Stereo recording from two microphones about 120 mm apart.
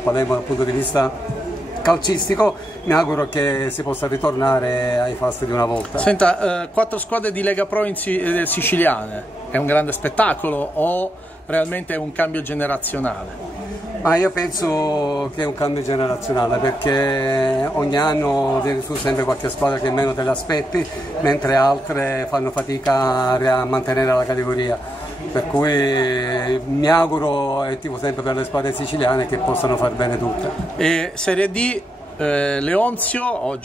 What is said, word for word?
Parliamo dal punto di vista calcistico, mi auguro che si possa ritornare ai fasti di una volta. Senta, eh, quattro squadre di Lega Pro in eh, siciliane, è un grande spettacolo o realmente è un cambio generazionale? Ma io penso che è un cambio generazionale, perché ogni anno viene su sempre qualche squadra che meno te l'aspetti, mentre altre fanno fatica a mantenere la categoria. Per cui mi auguro e tifo sempre per le squadre siciliane che possano far bene tutte. E Serie D, eh, Leonzio oggi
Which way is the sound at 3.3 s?
35° left (ahead or behind).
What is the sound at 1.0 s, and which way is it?
Speech, 30° left (ahead or behind).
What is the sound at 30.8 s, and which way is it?
Speech, 5° left (ahead or behind).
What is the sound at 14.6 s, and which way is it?
Speech, 30° left (ahead or behind).